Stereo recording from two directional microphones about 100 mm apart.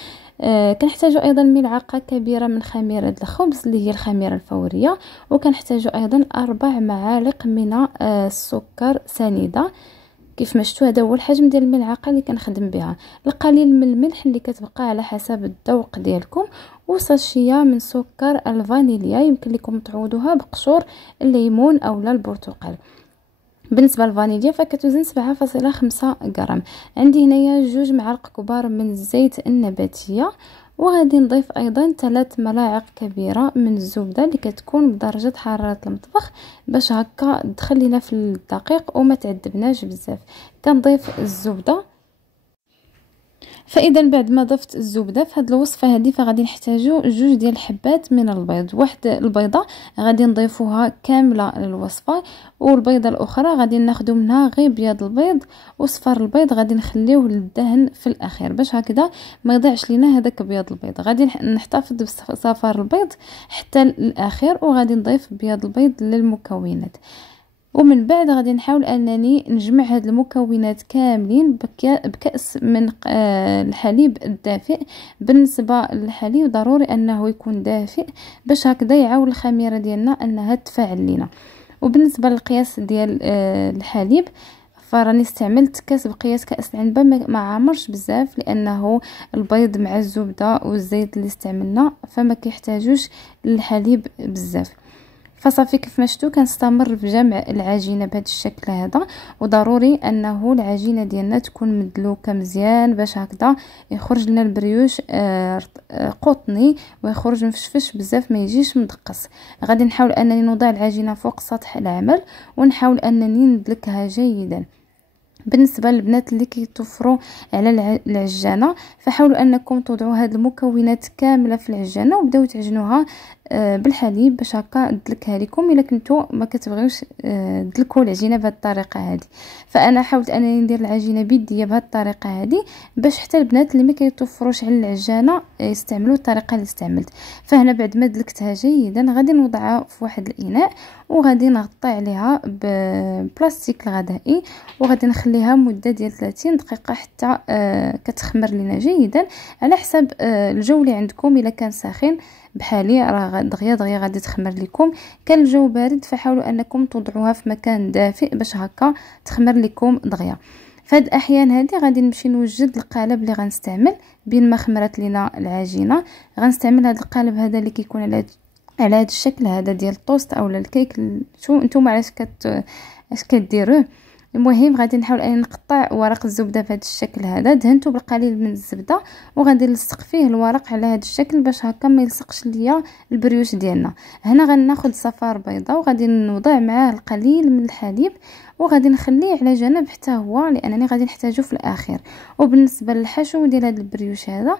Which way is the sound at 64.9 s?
45° left (ahead or behind).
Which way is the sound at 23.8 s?
35° left (ahead or behind).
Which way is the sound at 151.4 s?
35° left (ahead or behind).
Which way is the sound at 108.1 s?
30° left (ahead or behind).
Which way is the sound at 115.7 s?
35° left (ahead or behind).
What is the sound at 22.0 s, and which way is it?
Speech, 35° left (ahead or behind).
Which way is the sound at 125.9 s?
10° left (ahead or behind).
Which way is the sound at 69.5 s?
40° left (ahead or behind).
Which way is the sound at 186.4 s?
35° left (ahead or behind).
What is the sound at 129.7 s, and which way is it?
A woman's voice, 35° left (ahead or behind).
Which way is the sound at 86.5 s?
35° left (ahead or behind).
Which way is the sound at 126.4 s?
35° left (ahead or behind).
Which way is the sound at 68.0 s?
50° left (ahead or behind).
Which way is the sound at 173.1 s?
35° left (ahead or behind).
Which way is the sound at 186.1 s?
15° left (ahead or behind).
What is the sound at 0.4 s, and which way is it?
A woman's voice, 45° left (ahead or behind).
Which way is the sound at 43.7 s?
75° left (ahead or behind).